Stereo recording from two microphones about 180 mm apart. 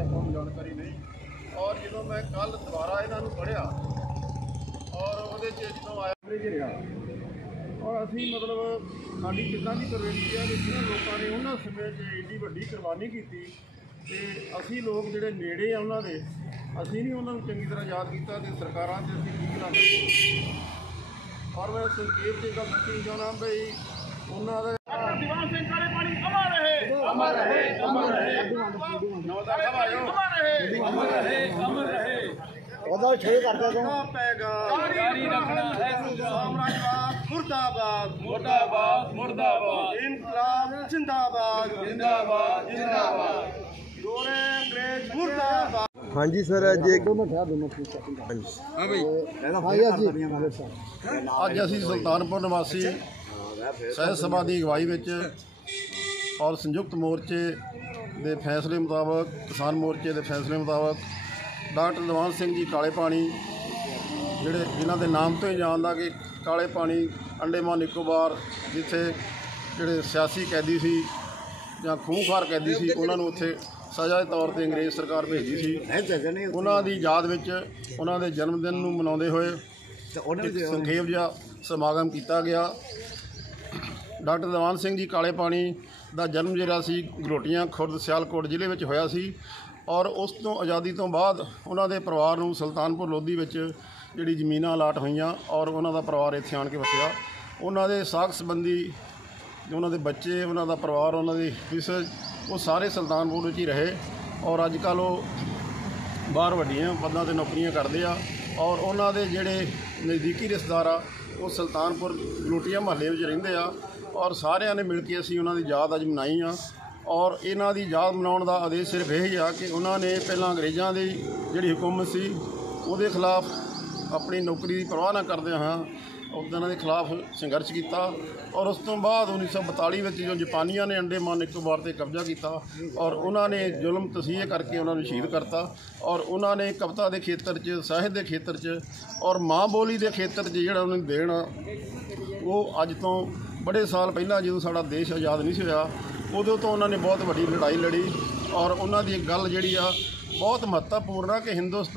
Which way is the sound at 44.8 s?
Centre (ahead or behind).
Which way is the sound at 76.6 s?
5° left (ahead or behind).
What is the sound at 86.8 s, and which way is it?
A man's voice, centre (ahead or behind).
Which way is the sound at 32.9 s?
40° right (ahead or behind).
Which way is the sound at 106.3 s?
Centre (ahead or behind).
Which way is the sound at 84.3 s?
5° left (ahead or behind).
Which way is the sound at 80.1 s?
55° left (ahead or behind).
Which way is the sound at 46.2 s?
15° left (ahead or behind).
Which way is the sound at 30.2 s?
10° left (ahead or behind).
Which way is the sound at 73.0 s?
5° right (ahead or behind).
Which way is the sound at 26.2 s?
10° left (ahead or behind).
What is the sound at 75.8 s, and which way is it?
Speech, 55° left (ahead or behind).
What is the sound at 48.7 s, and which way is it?
Speech, 70° left (ahead or behind).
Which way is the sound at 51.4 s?
Centre (ahead or behind).